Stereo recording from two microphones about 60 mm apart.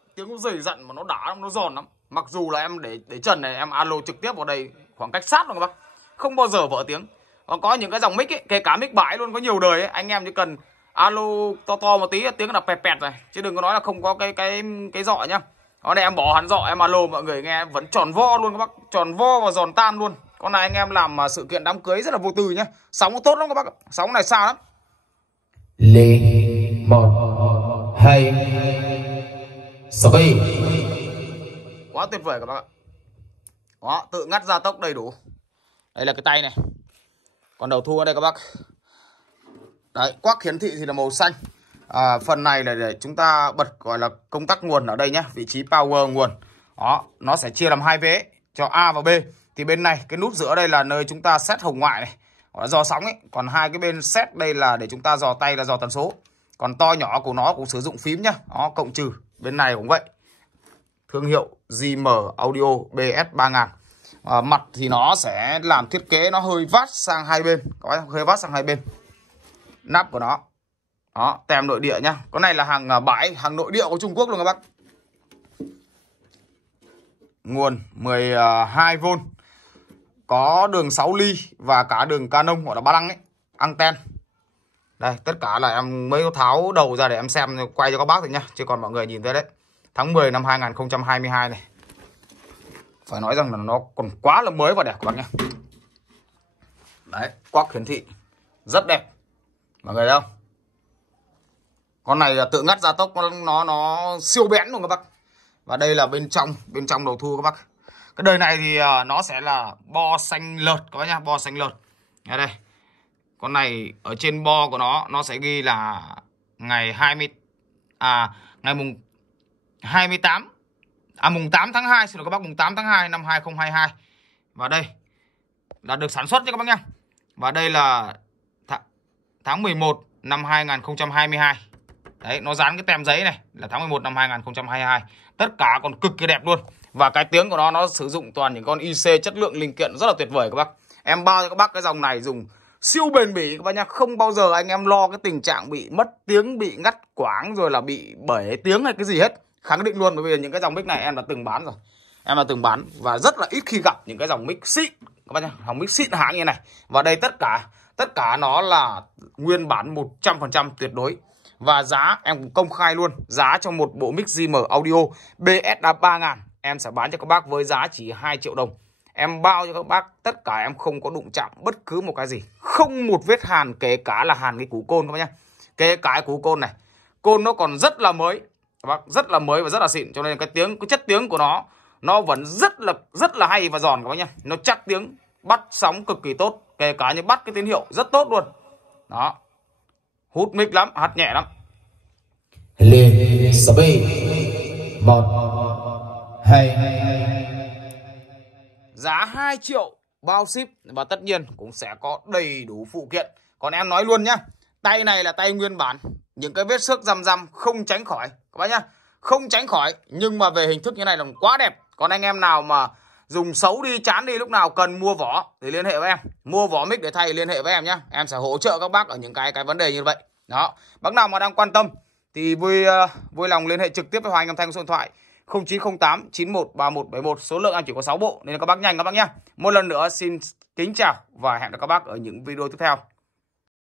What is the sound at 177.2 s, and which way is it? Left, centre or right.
Speech, right.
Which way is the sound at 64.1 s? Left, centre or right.
Right.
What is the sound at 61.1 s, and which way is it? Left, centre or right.
Speech, right.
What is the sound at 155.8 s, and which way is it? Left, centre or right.
Speech, right.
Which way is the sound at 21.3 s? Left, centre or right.
Right.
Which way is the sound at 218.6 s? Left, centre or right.
Right.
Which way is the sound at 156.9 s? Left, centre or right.
Right.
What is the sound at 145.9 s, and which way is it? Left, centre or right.
Speech, right.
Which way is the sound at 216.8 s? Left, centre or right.
Right.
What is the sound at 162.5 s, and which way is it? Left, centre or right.
Speech, right.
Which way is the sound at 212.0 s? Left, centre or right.
Right.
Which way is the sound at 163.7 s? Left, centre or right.
Right.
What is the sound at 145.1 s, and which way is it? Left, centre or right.
Speech, right.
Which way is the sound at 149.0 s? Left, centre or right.
Right.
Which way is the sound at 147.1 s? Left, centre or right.
Right.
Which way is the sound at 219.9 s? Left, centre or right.
Right.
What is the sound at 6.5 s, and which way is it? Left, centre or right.
A man's voice, right.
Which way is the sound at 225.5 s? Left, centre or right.
Right.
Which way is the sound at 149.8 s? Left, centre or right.
Right.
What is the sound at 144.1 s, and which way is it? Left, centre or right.
Speech, right.